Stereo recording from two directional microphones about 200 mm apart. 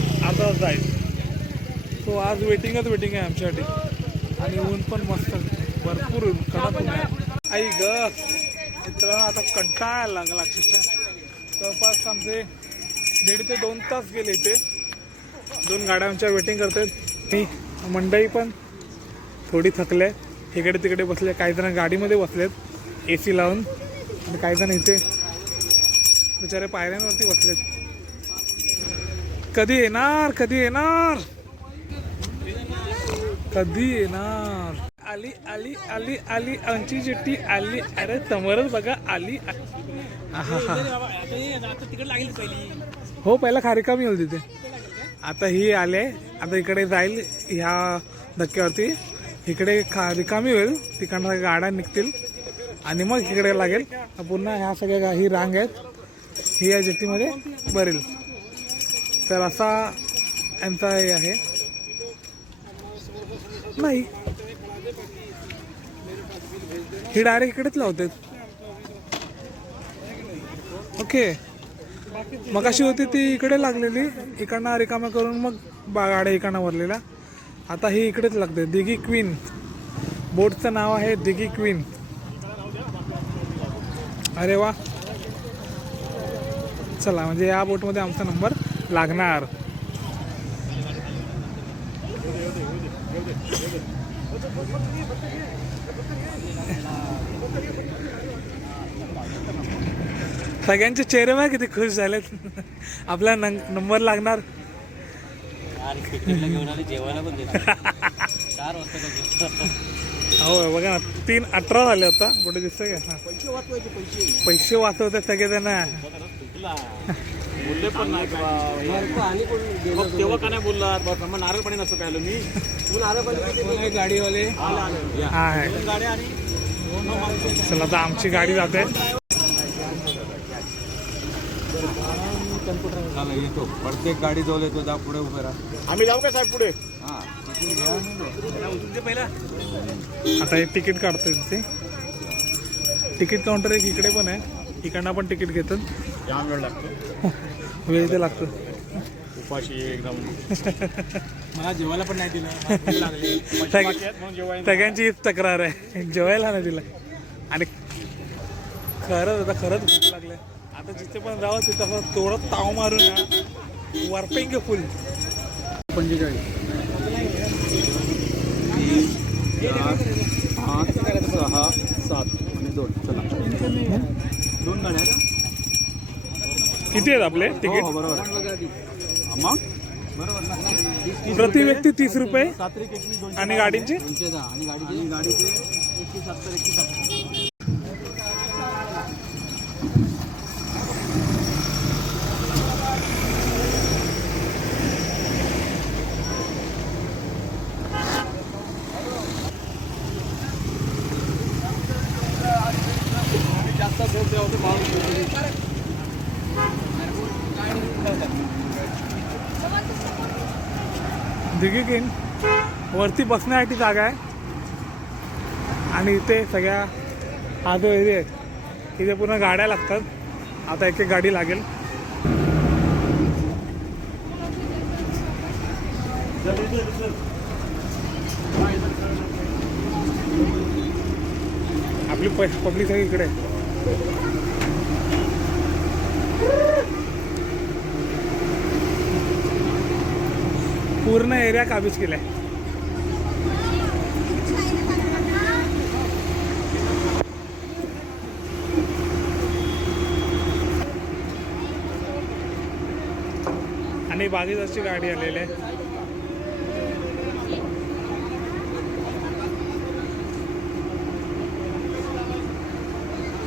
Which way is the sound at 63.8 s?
15° right (ahead or behind).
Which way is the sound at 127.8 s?
5° right (ahead or behind).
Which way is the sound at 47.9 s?
5° right (ahead or behind).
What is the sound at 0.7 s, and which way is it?
Speech, 50° right (ahead or behind).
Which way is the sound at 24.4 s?
15° right (ahead or behind).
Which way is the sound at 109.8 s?
50° left (ahead or behind).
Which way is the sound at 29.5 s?
5° right (ahead or behind).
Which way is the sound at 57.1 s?
20° right (ahead or behind).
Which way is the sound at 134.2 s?
10° right (ahead or behind).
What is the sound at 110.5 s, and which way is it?
Speech, 15° right (ahead or behind).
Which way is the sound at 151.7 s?
25° left (ahead or behind).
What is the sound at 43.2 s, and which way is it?
Speech, 20° right (ahead or behind).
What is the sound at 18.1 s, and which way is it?
Speech, 10° right (ahead or behind).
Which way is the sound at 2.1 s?
5° right (ahead or behind).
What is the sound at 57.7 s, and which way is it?
Speech, 10° right (ahead or behind).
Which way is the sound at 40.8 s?
25° right (ahead or behind).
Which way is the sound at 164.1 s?
Centre (ahead or behind).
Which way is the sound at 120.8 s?
10° left (ahead or behind).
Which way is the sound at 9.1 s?
Centre (ahead or behind).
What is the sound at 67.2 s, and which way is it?
Speech, 10° right (ahead or behind).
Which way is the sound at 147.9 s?
15° right (ahead or behind).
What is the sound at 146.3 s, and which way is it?
Speech, 20° left (ahead or behind).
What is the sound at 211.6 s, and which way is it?
Vehicle, 10° right (ahead or behind).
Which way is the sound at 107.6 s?
10° right (ahead or behind).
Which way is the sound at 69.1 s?
30° left (ahead or behind).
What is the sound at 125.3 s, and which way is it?
Speech, 10° right (ahead or behind).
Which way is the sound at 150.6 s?
5° right (ahead or behind).